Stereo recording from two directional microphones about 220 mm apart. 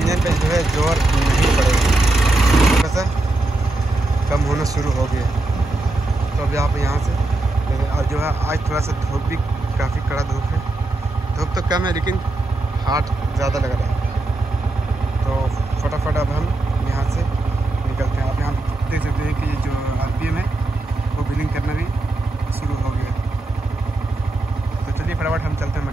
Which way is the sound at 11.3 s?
20° right (ahead or behind).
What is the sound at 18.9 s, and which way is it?
Speech, 10° right (ahead or behind).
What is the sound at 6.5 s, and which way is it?
Speech, 15° right (ahead or behind).